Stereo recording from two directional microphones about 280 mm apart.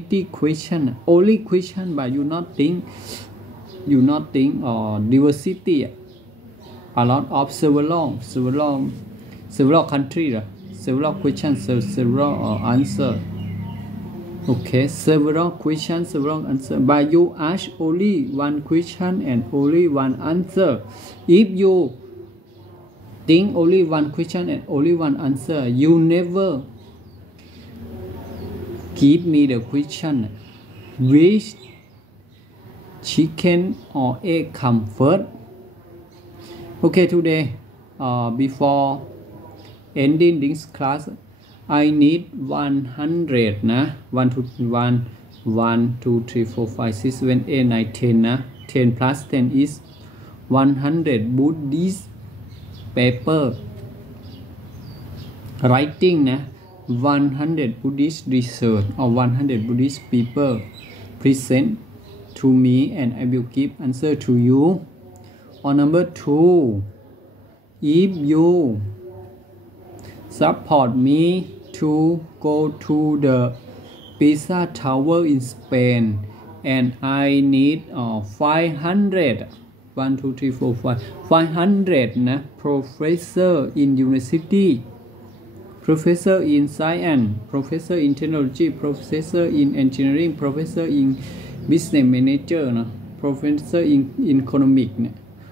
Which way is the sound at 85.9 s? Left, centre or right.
Centre.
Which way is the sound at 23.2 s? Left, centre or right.
Centre.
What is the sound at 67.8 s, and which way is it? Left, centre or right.
Speech, centre.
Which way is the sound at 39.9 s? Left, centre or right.
Centre.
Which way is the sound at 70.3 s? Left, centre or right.
Centre.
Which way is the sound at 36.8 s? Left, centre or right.
Centre.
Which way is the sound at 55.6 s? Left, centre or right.
Centre.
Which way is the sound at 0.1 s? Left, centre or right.
Centre.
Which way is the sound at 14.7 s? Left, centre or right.
Centre.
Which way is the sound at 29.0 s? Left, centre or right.
Centre.